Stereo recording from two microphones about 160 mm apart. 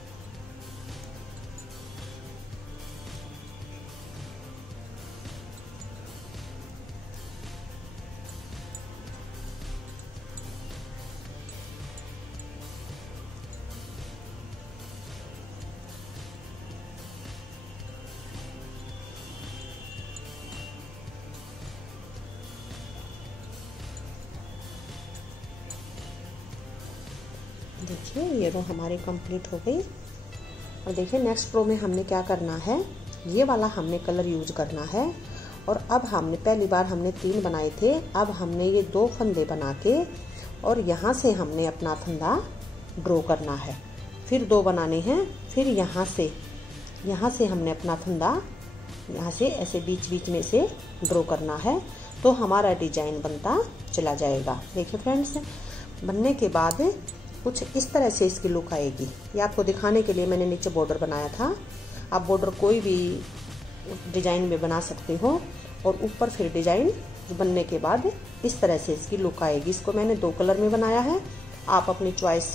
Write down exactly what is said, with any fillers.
देखिए ये रो हमारी कंप्लीट हो गई। और देखिए नेक्स्ट रो में हमने क्या करना है, ये वाला हमने कलर यूज करना है। और अब हमने पहली बार हमने तीन बनाए थे, अब हमने ये दो फंदे बना के और यहाँ से हमने अपना फंदा ड्रॉ करना है। फिर दो बनाने हैं, फिर यहाँ से यहाँ से हमने अपना फंदा यहाँ से ऐसे बीच बीच में से ड्रॉ करना है, तो हमारा डिजाइन बनता चला जाएगा। देखिए फ्रेंड्स, बनने के बाद कुछ इस तरह से इसकी लुक आएगी। ये आपको दिखाने के लिए मैंने नीचे बॉर्डर बनाया था। आप बॉर्डर कोई भी डिजाइन में बना सकते हो और ऊपर फिर डिजाइन बनने के बाद इस तरह से इसकी लुक आएगी। इसको मैंने दो कलर में बनाया है, आप अपनी चॉइस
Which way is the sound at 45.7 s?
20° left (ahead or behind).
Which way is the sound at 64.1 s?
10° left (ahead or behind).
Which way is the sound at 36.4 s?
20° left (ahead or behind).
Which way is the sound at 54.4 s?
10° left (ahead or behind).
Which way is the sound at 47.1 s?
10° left (ahead or behind).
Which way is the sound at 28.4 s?
35° left (ahead or behind).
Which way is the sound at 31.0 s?
10° left (ahead or behind).